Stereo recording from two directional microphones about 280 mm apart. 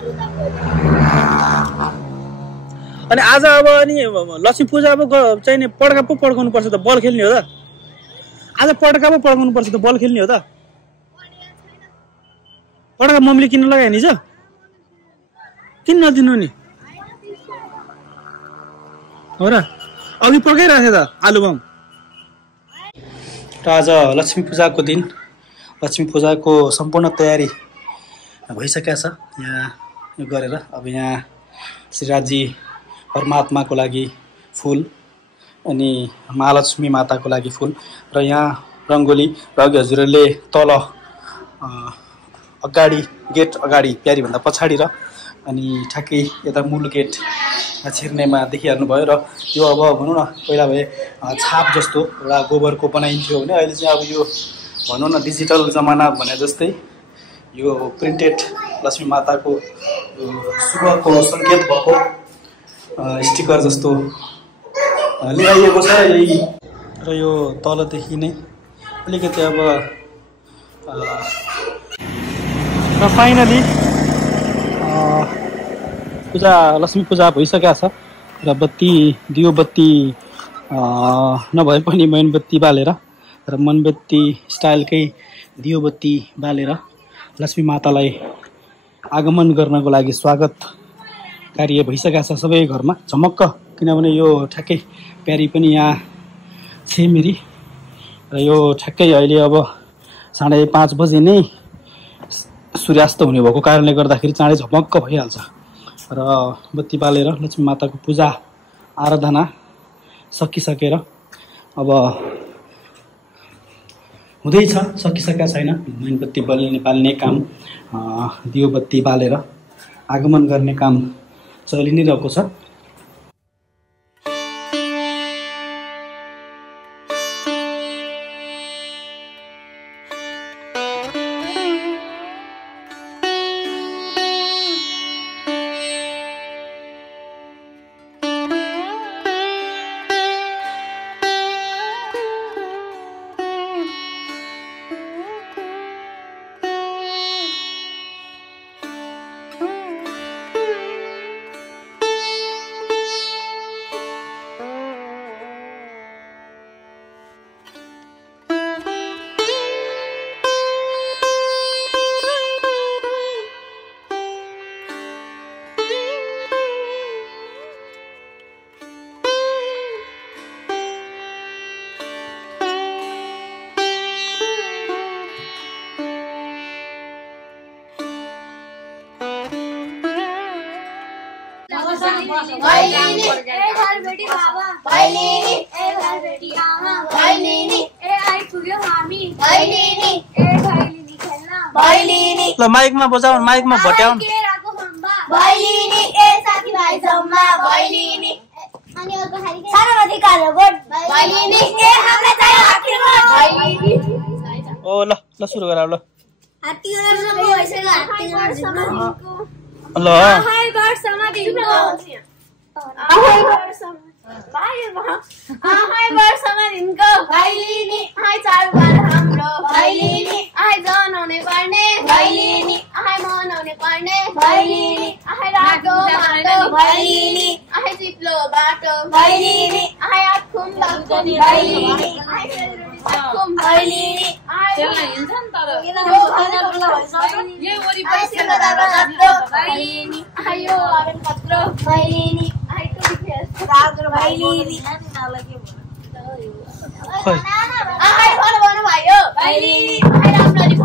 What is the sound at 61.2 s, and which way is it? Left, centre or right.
Speech, centre.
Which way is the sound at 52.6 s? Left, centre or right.
Centre.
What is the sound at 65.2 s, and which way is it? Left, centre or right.
Speech, centre.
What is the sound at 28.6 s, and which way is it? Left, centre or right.
Speech, centre.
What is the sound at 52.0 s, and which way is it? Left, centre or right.
Speech, left.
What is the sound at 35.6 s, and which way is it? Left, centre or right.
A man's voice, centre.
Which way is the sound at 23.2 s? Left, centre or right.
Centre.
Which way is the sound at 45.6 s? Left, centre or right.
Centre.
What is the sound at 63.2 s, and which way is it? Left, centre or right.
Speech, centre.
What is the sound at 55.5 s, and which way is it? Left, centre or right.
Speech, centre.